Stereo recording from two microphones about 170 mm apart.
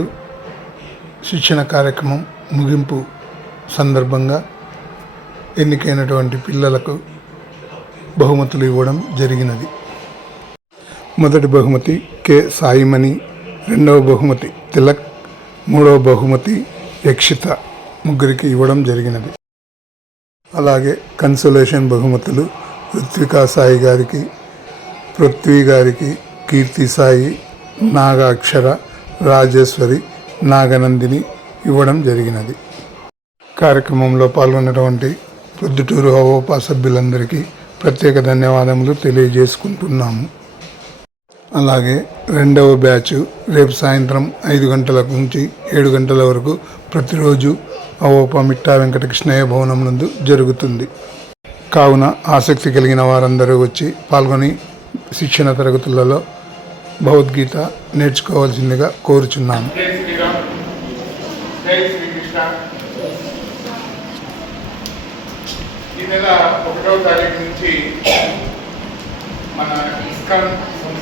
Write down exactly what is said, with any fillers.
శిక్షణ కార్యక్రమం ముగింపు సందర్భంగా ఎన్నికైనటువంటి పిల్లలకు బహుమతులు ఇవ్వడం జరిగినది. మొదటి బహుమతి కె సాయిమణి, రెండవ బహుమతి తిలక్, మూడవ బహుమతి యక్షిత ముగ్గురికి ఇవ్వడం జరిగినది. అలాగే కన్సోలేషన్ బహుమతులు ఋత్వికా సాయి గారికి, పృథ్వీ గారికి, కీర్తి సాయి, నాగాక్షర, రాజేశ్వరి, నాగనందిని ఇవ్వడం జరిగినది. కార్యక్రమంలో పాల్గొన్నటువంటి ప్రొద్దుటూరు హవోపా సభ్యులందరికీ ప్రత్యేక ధన్యవాదములు తెలియజేసుకుంటున్నాము. అలాగే రెండవ బ్యాచ్ రేపు సాయంత్రం ఐదు గంటల నుంచి ఏడు గంటల వరకు ప్రతిరోజు అవోపా మిట్టా వెంకటకృష్ణయ్య భవనం నందు జరుగుతుంది. కావున ఆసక్తి కలిగిన వారందరూ వచ్చి పాల్గొని శిక్షణ తరగతులలో భగవద్గీత నేర్చుకోవాల్సిందిగా కోరుచున్నాను. ఈ నెల ఒకటవ తారీఖు నుంచి మన ఇస్కాన్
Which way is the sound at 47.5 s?
10° right (ahead or behind).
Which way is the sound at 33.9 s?
Centre (ahead or behind).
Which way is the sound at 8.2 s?
10° right (ahead or behind).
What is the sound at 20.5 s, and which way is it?
Speech, 20° right (ahead or behind).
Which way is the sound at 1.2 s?
10° right (ahead or behind).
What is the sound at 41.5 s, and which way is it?
Speech, 15° right (ahead or behind).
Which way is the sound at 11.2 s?
15° right (ahead or behind).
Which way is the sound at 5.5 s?
10° right (ahead or behind).